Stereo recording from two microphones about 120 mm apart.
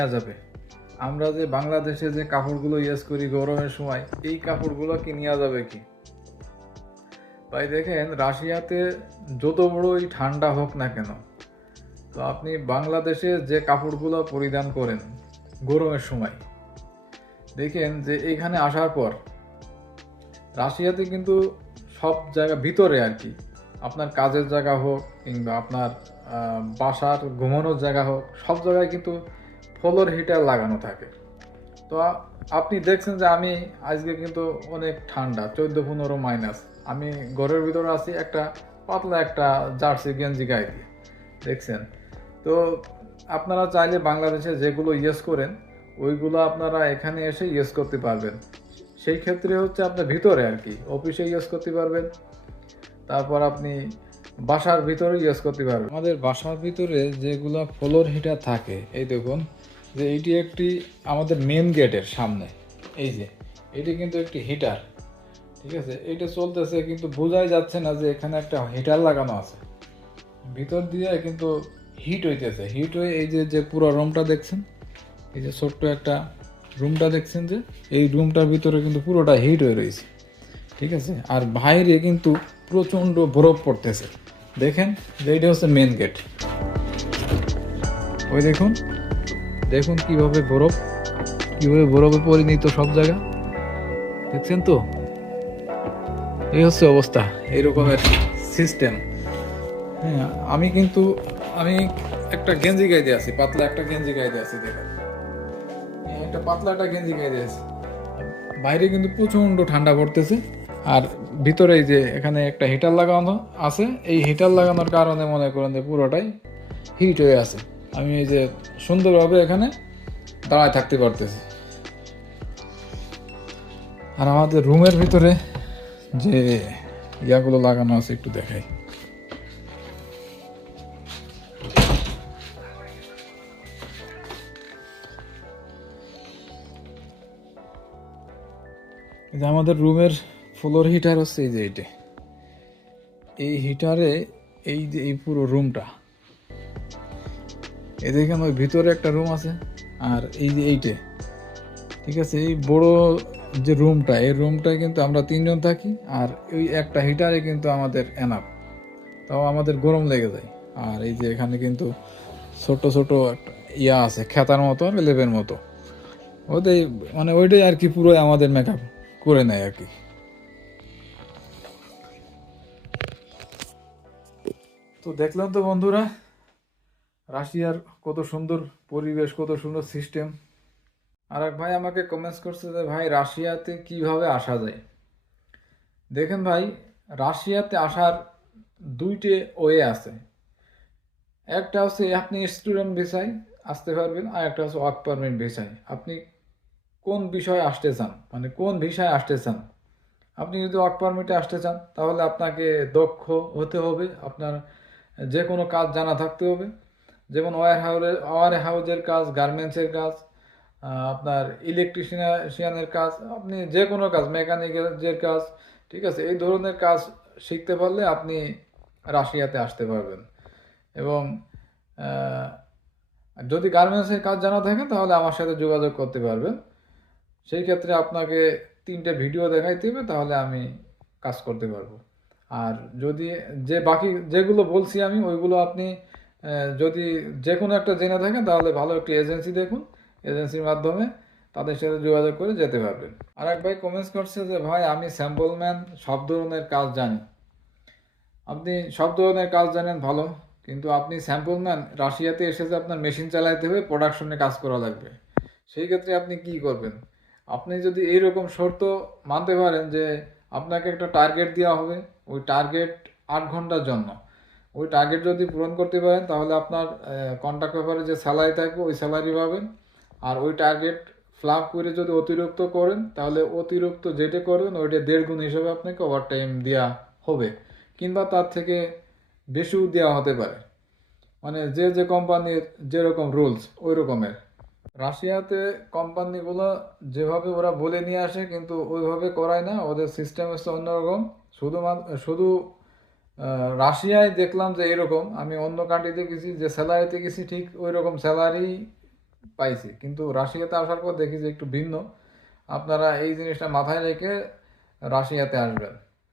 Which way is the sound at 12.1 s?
25° right (ahead or behind).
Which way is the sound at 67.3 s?
15° left (ahead or behind).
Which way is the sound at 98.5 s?
25° left (ahead or behind).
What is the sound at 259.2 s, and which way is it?
Speech, 35° right (ahead or behind).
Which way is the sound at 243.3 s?
25° right (ahead or behind).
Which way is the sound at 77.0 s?
50° left (ahead or behind).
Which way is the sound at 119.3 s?
55° left (ahead or behind).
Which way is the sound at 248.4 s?
35° right (ahead or behind).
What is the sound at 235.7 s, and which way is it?
Speech, 40° right (ahead or behind).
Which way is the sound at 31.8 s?
35° right (ahead or behind).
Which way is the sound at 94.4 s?
5° left (ahead or behind).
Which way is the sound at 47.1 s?
25° right (ahead or behind).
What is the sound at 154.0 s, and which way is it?
Speech, 45° left (ahead or behind).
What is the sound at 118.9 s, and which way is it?
Speech, 75° left (ahead or behind).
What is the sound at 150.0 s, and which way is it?
Speech, 55° left (ahead or behind).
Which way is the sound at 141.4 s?
35° left (ahead or behind).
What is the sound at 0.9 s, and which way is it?
Speech, 30° right (ahead or behind).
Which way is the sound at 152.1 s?
25° left (ahead or behind).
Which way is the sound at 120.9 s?
55° left (ahead or behind).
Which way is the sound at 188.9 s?
35° right (ahead or behind).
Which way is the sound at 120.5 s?
35° left (ahead or behind).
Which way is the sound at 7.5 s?
25° right (ahead or behind).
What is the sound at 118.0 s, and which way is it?
Speech, 90° left.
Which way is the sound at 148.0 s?
25° left (ahead or behind).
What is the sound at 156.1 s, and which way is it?
Speech, 25° left (ahead or behind).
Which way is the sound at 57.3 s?
Centre (ahead or behind).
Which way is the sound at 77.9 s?
60° left (ahead or behind).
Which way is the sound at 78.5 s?
50° left (ahead or behind).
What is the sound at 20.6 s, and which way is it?
Speech, 35° right (ahead or behind).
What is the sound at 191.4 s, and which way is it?
Speech, 35° right (ahead or behind).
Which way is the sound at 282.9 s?
35° right (ahead or behind).